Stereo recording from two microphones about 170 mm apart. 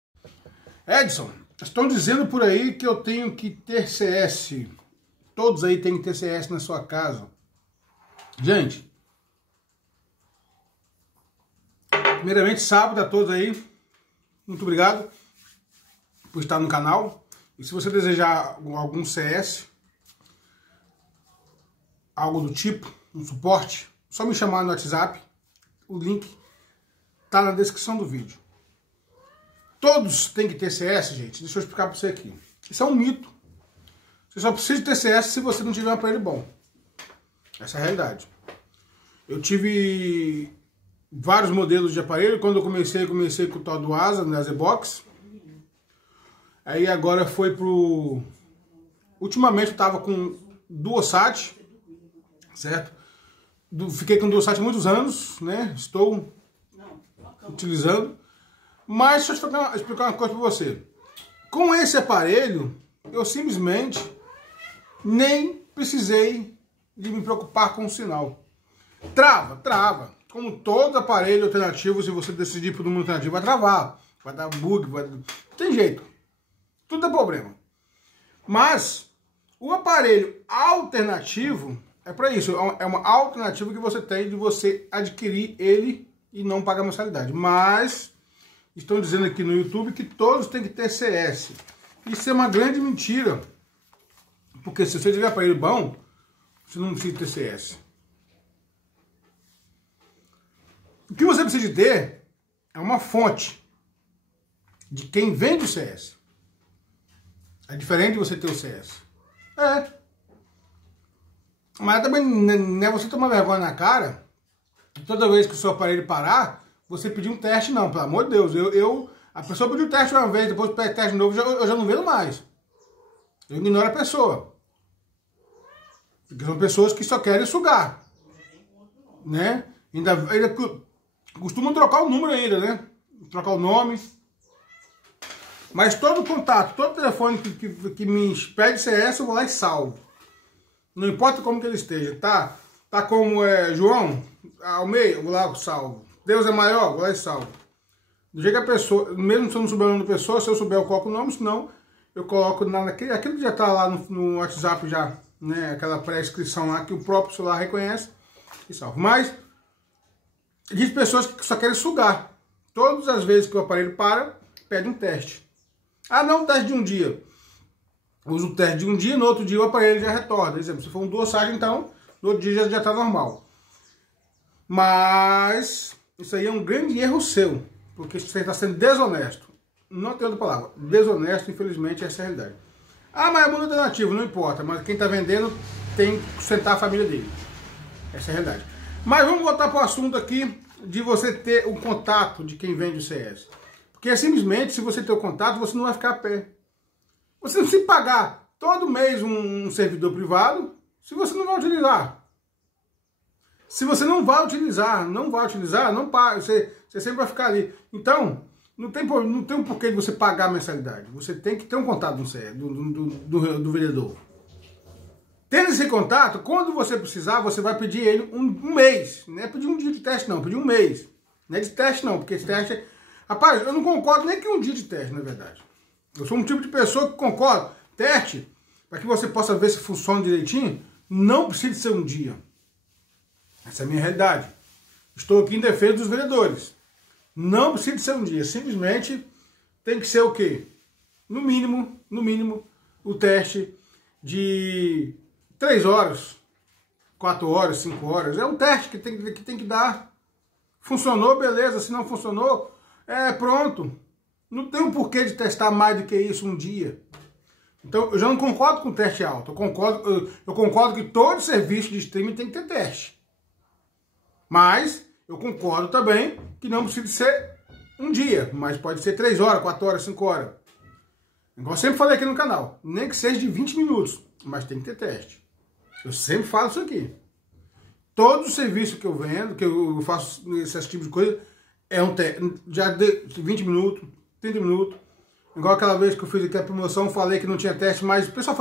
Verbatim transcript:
Edson, estão dizendo por aí que eu tenho que ter C S. Todos aí têm que ter C S na sua casa. Gente, primeiramente, sábado a todos aí. Muito obrigado por estar no canal. E se você desejar algum C S, algo do tipo, um suporte, só me chamar no WhatsApp. O link tá na descrição do vídeo. Todos têm que ter C S, gente. Deixa eu explicar para você aqui. Isso é um mito. Você só precisa ter C S se você não tiver um aparelho bom. Essa é a realidade. Eu tive vários modelos de aparelho. Quando eu comecei, eu comecei com o tal do Asa, no Azebox. Aí agora foi pro... Ultimamente eu tava com Duosat, certo? Fiquei com Duosat há muitos anos, né? Estou utilizando. Mas deixa eu explicar uma coisa para você. Com esse aparelho, eu simplesmente nem precisei de me preocupar com o sinal. Trava, trava. Como todo aparelho alternativo, se você decidir por um alternativo, vai travar. Vai dar bug, vai... Não tem jeito. Tudo é problema. Mas o aparelho alternativo é para isso. É uma alternativa que você tem de você adquirir ele e não pagar mensalidade. Mas estão dizendo aqui no YouTube que todos têm que ter C S. Isso é uma grande mentira. Porque se você tiver aparelho bom, você não precisa ter C S. O que você precisa ter é uma fonte de quem vende o C S. É diferente de você ter o C S. É. Mas também não é você tomar vergonha na cara toda vez que o seu aparelho parar, você pedir um teste, não, pelo amor de Deus. Eu, eu, a pessoa pediu teste uma vez, depois pede teste de novo, eu, eu já não vejo mais. Eu ignoro a pessoa. Porque são pessoas que só querem sugar. Né? Ainda, ainda costumam trocar o número ainda, né? Trocar o nome. Mas todo contato, todo telefone que, que, que me pede C S, eu vou lá e salvo. Não importa como que ele esteja, tá? Tá como é, João Almeida, eu vou lá e salvo. Deus é maior, eu vou lá e salvo. Do jeito que a pessoa, mesmo se eu não souber o nome da pessoa, se eu souber eu coloco o nome, senão eu coloco na, naquele, aquilo que já tá lá no, no WhatsApp já, né? Aquela pré-inscrição lá que o próprio celular reconhece e salvo. Mas existem pessoas que só querem sugar. Todas as vezes que o aparelho para, pede um teste. Ah, não, teste de um dia. Usa o teste de um dia, no outro dia o aparelho já retorna. Por exemplo, se for um Duosat, então, no outro dia já está normal. Mas isso aí é um grande erro seu, porque você está sendo desonesto. Não tem outra palavra. Desonesto, infelizmente, essa é a realidade. Ah, mas é mundo alternativo, não importa. Mas quem está vendendo tem que sustentar a família dele. Essa é a realidade. Mas vamos voltar para o assunto aqui de você ter o contato de quem vende o C S. Porque simplesmente, se você ter o contato, você não vai ficar a pé. Você não precisa pagar todo mês um servidor privado se você não vai utilizar. Se você não vai utilizar, não vai utilizar, não paga. Você, você sempre vai ficar ali. Então, não tem, não tem um porquê de você pagar a mensalidade. Você tem que ter um contato do, do, do, do, do vendedor. Tendo esse contato, quando você precisar, você vai pedir ele um, um mês. Não é pedir um dia de teste, não. Pedir um mês. Não é de teste, não. Porque esse teste é... Rapaz, eu não concordo nem que um dia de teste, na verdade. Eu sou um tipo de pessoa que concordo. Teste, para que você possa ver se funciona direitinho, não precisa ser um dia. Essa é a minha realidade. Estou aqui em defesa dos vendedores. Não precisa ser um dia. Simplesmente tem que ser o quê? No mínimo, no mínimo, o teste de três horas, quatro horas, cinco horas. É um teste que tem que, que, tem que dar. Funcionou, beleza. Se não funcionou, é pronto. Não tem um porquê de testar mais do que isso um dia. Então, eu já não concordo com o teste alto. Eu concordo, eu, eu concordo que todo serviço de streaming tem que ter teste. Mas, eu concordo também que não precisa ser um dia. Mas pode ser três horas, quatro horas, cinco horas. Igual eu sempre falei aqui no canal. Nem que seja de vinte minutos. Mas tem que ter teste. Eu sempre falo isso aqui. Todo serviço que eu vendo, que eu faço esse tipo de coisa, é um teste. Já de vinte minutos, trinta minutos. Igual aquela vez que eu fiz aqui a promoção, falei que não tinha teste, mas o pessoal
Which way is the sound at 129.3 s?
25° left (ahead or behind).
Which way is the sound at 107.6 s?
25° left (ahead or behind).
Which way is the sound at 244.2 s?
10° left (ahead or behind).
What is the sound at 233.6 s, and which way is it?
A woman's voice, 15° left (ahead or behind).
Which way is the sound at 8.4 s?
25° left (ahead or behind).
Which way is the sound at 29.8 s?
20° left (ahead or behind).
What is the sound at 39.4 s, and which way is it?
A man's voice, 15° left (ahead or behind).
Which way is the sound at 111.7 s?
25° left (ahead or behind).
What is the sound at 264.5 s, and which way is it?
Speech, 10° left (ahead or behind).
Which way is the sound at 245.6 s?
10° left (ahead or behind).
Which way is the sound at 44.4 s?
20° left (ahead or behind).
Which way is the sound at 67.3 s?
15° left (ahead or behind).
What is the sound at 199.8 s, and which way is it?
Speech, 15° left (ahead or behind).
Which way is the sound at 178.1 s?
15° left (ahead or behind).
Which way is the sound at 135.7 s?
20° left (ahead or behind).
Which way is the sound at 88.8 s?
20° left (ahead or behind).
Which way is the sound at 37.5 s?
15° left (ahead or behind).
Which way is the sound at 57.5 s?
20° left (ahead or behind).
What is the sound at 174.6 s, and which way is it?
A man's voice, 20° left (ahead or behind).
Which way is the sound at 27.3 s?
15° left (ahead or behind).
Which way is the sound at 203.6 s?
15° left (ahead or behind).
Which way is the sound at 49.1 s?
20° left (ahead or behind).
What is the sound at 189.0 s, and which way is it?
Speech, 10° left (ahead or behind).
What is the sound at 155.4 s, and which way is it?
A man's voice, 10° left (ahead or behind).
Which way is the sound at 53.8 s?
20° left (ahead or behind).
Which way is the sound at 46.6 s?
20° left (ahead or behind).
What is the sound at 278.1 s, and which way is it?
Speech, 15° left (ahead or behind).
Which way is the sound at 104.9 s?
20° left (ahead or behind).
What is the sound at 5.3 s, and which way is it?
Speech, 20° left (ahead or behind).